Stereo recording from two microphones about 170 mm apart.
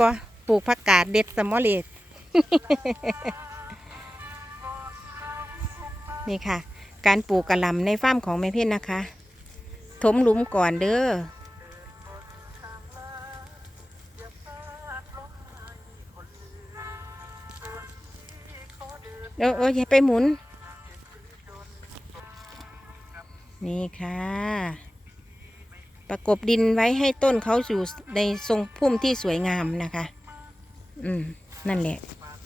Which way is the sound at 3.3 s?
15° right (ahead or behind).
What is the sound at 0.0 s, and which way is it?
A woman's voice, 5° right (ahead or behind).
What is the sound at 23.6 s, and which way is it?
A woman's voice, 5° left (ahead or behind).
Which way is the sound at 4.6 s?
15° right (ahead or behind).